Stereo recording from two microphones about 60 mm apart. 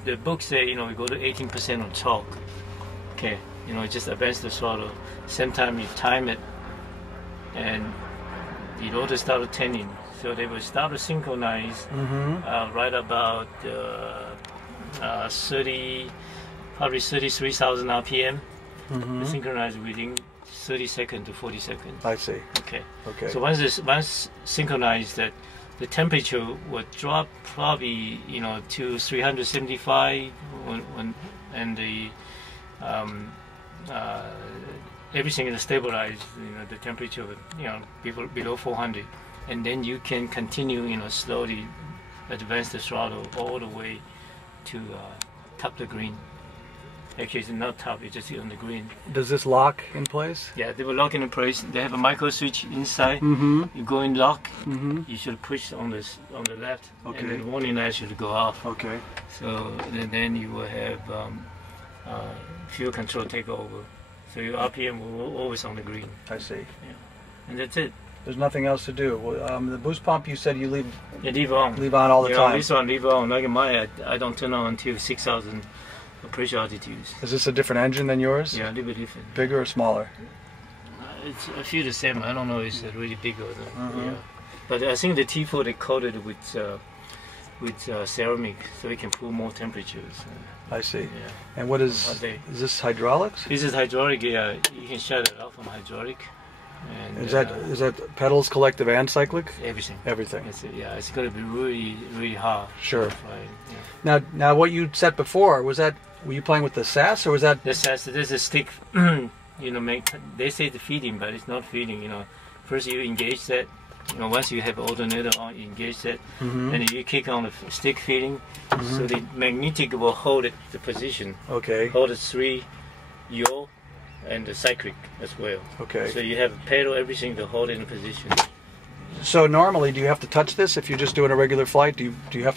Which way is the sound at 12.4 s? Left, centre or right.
Left.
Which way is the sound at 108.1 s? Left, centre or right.
Left.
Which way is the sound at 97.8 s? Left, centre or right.
Right.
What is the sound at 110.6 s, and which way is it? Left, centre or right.
Speech, left.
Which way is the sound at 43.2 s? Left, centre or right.
Left.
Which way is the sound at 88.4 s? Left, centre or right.
Left.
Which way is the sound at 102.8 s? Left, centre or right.
Right.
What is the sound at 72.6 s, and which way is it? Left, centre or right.
Speech, left.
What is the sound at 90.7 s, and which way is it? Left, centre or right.
Speech, right.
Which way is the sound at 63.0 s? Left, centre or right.
Left.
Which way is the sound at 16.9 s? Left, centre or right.
Left.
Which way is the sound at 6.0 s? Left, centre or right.
Left.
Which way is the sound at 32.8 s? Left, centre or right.
Left.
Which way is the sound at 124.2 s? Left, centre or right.
Left.